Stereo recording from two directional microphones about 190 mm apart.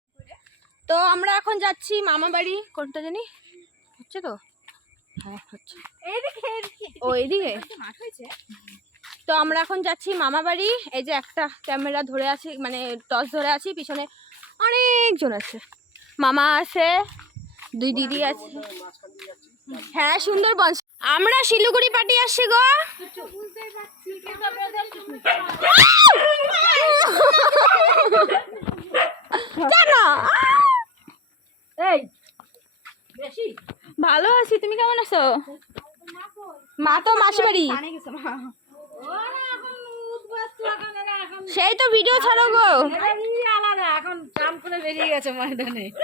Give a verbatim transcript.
তো আমরা এখন যাচ্ছি মামা বাড়ি। কোনটা জানি হচ্ছে তো, হ্যাঁ হচ্ছে, ও এইদিকে। তো আমরা এখন যাচ্ছি মামা বাড়ি। এই যে একটা ক্যামেরা ধরে আছি, মানে টর্চ ধরে আছি, পিছনে অনেকজন আছে, মামা আছে, দুই দিদি আছে। হ্যাঁ সুন্দরবন। আমরা শিলিগুড়ি পার্টি আসছি গো। ভালো আছি, তুমি কেমন আছো? মা তো মাসি বাড়ি, সেই তো ভিডিও ছাড়ো গো। এখন কাম করে বেরিয়ে গেছে ময়দানে।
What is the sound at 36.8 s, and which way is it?
A woman's voice, 20° right (ahead or behind).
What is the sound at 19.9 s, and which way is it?
A woman's voice, 10° right (ahead or behind).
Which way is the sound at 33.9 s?
40° left (ahead or behind).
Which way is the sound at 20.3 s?
30° right (ahead or behind).